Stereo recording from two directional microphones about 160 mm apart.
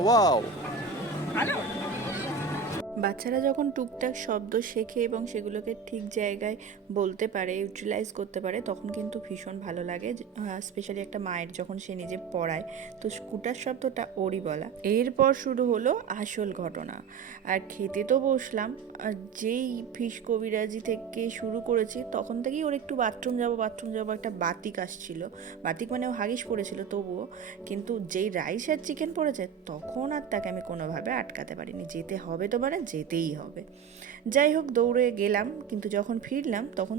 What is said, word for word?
Wow! বাচ্চারা যখন টুকটাক শব্দ শেখে এবং সেগুলোকে ঠিক জায়গায় বলতে পারে, ইউটিলাইজ করতে পারে, তখন কিন্তু ভীষণ ভালো লাগে। স্পেশালি একটা মায়ের যখন সে নিজে পড়ায়, তো স্কুটার শব্দটা ওরই বলা। এরপর শুরু হলো আসল ঘটনা। আর খেতে তো বসলাম, আর যেই ফিশ কবিরাজি থেকে শুরু করেছি তখন থেকেই ওর একটু বাথরুম যাবো বাথরুম যাবো একটা বাতিক আসছিল। বাতিক মানে ও হাগিস পড়েছিল তবুও, কিন্তু যেই রাইস আর চিকেন পড়েছে তখন আর তাকে আমি কোনোভাবে আটকাতে পারিনি। যেতে হবে তো মানে যেতেই হবে। যাই হোক, দৌড়ে গেলাম, কিন্তু যখন ফিরলাম তখন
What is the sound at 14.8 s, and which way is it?
A woman's voice, 65° right (ahead or behind).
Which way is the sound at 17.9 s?
55° right (ahead or behind).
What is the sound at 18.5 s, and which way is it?
Speech, 55° right (ahead or behind).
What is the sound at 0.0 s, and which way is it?
Speech, 25° left (ahead or behind).